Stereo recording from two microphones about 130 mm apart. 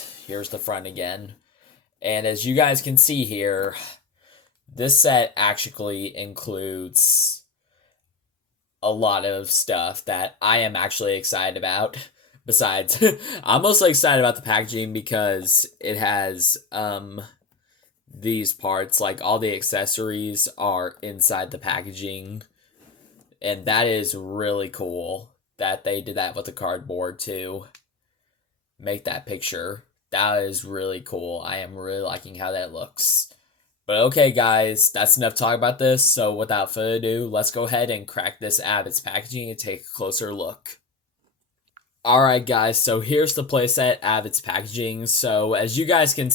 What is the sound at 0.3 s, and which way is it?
Speech, 40° left (ahead or behind).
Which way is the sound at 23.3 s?
45° left (ahead or behind).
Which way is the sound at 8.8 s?
45° left (ahead or behind).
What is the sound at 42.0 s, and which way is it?
Speech, 40° left (ahead or behind).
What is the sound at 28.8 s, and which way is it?
Speech, 45° left (ahead or behind).